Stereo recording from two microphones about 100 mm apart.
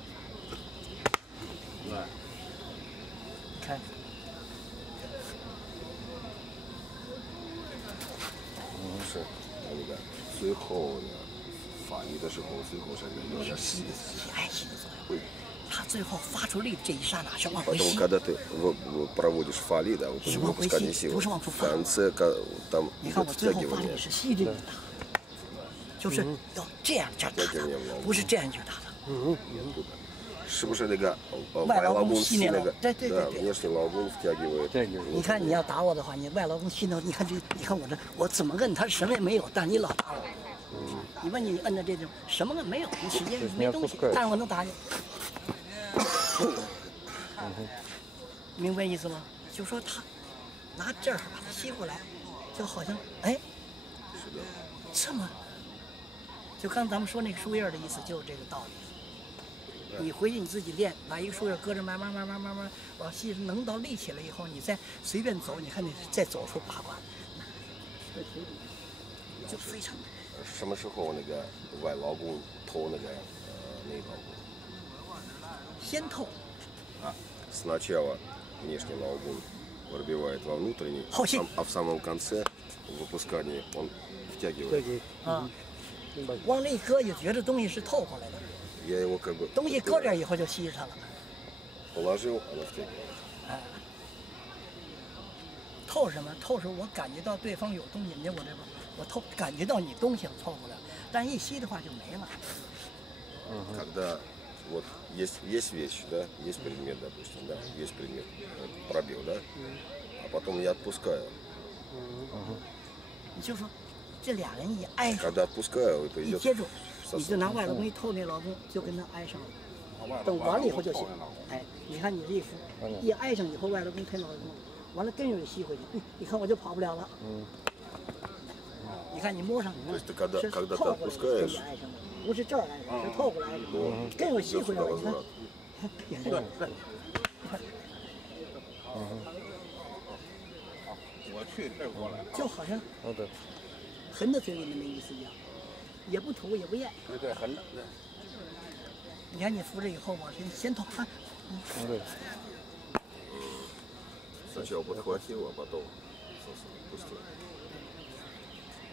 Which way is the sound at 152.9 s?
25° right (ahead or behind).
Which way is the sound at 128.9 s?
20° right (ahead or behind).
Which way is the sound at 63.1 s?
5° right (ahead or behind).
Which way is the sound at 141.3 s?
10° right (ahead or behind).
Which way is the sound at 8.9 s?
5° right (ahead or behind).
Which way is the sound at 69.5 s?
5° right (ahead or behind).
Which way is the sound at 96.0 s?
15° right (ahead or behind).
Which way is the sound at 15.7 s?
Centre (ahead or behind).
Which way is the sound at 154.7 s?
25° right (ahead or behind).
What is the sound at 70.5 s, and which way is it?
Speech, 5° right (ahead or behind).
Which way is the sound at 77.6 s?
10° right (ahead or behind).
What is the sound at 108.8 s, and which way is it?
Speech, 15° right (ahead or behind).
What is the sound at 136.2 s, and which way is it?
Speech, 25° right (ahead or behind).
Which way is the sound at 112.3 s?
20° right (ahead or behind).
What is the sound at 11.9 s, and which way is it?
Speech, 10° right (ahead or behind).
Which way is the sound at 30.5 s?
5° right (ahead or behind).